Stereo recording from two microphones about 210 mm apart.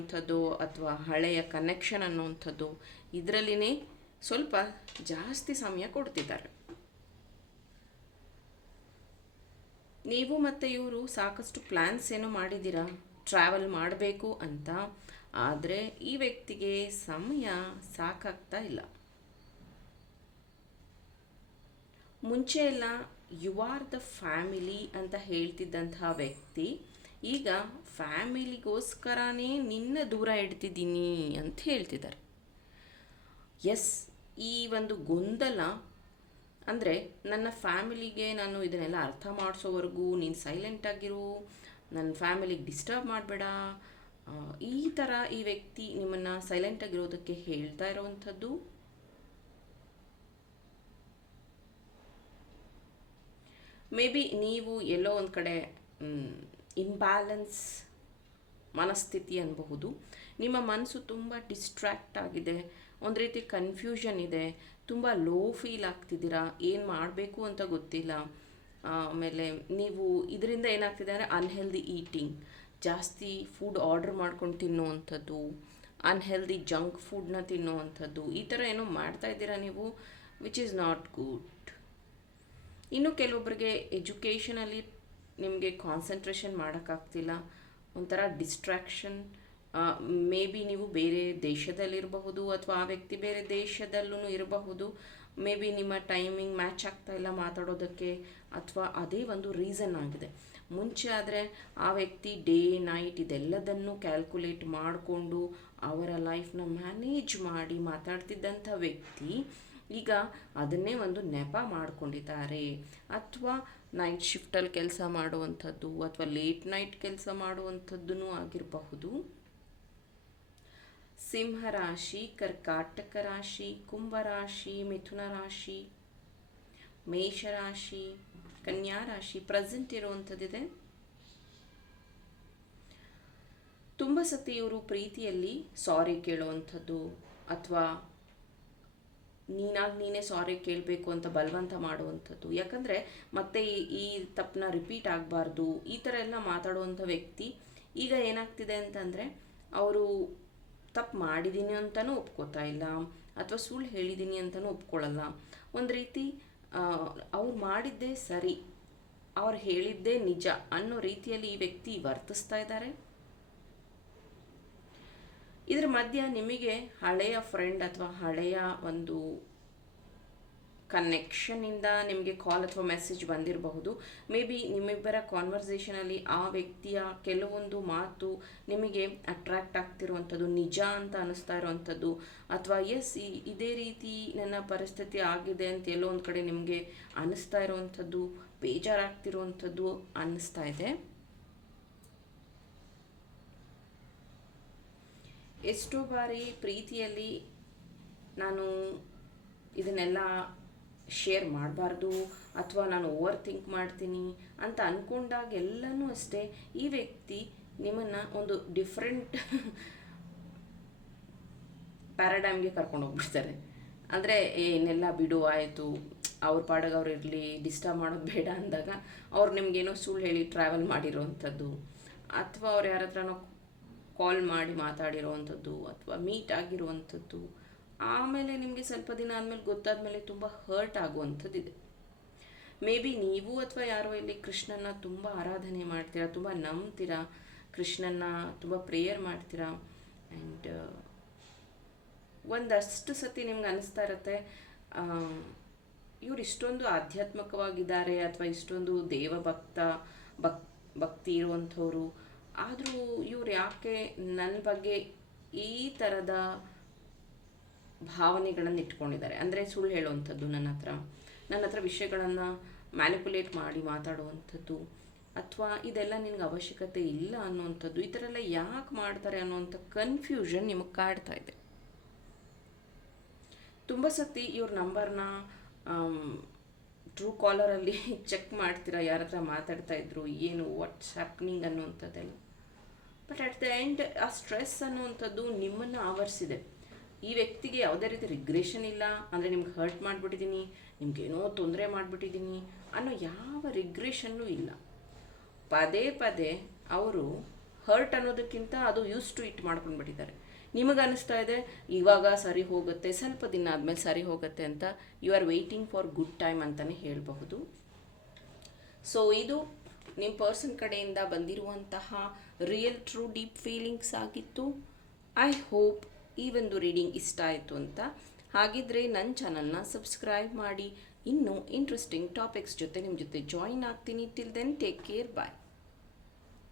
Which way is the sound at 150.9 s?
55° left (ahead or behind).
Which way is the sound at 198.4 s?
60° left (ahead or behind).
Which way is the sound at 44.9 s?
55° left (ahead or behind).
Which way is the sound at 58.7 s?
55° left (ahead or behind).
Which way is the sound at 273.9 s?
55° left (ahead or behind).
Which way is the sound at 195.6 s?
55° left (ahead or behind).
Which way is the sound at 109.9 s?
55° left (ahead or behind).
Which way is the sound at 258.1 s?
55° left (ahead or behind).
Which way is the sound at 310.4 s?
50° left (ahead or behind).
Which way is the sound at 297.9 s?
55° left (ahead or behind).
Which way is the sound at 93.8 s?
55° left (ahead or behind).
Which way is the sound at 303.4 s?
60° left (ahead or behind).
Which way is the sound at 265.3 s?
55° left (ahead or behind).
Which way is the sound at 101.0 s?
55° left (ahead or behind).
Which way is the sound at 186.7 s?
55° left (ahead or behind).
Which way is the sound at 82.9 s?
55° left (ahead or behind).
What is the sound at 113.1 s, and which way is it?
A woman's voice, 55° left (ahead or behind).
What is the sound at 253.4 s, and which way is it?
Speech, 55° left (ahead or behind).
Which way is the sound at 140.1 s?
55° left (ahead or behind).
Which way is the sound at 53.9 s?
55° left (ahead or behind).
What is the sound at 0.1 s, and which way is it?
Speech, 50° left (ahead or behind).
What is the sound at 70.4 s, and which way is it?
A woman's voice, 55° left (ahead or behind).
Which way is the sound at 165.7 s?
55° left (ahead or behind).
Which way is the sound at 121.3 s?
55° left (ahead or behind).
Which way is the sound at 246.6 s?
55° left (ahead or behind).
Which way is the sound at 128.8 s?
55° left (ahead or behind).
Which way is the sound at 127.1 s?
55° left (ahead or behind).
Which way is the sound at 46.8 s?
55° left (ahead or behind).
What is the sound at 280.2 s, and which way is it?
Speech, 55° left (ahead or behind).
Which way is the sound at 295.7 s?
55° left (ahead or behind).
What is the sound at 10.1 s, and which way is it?
Speech, 55° left (ahead or behind).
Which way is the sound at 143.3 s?
55° left (ahead or behind).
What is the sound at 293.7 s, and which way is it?
Speech, 55° left (ahead or behind).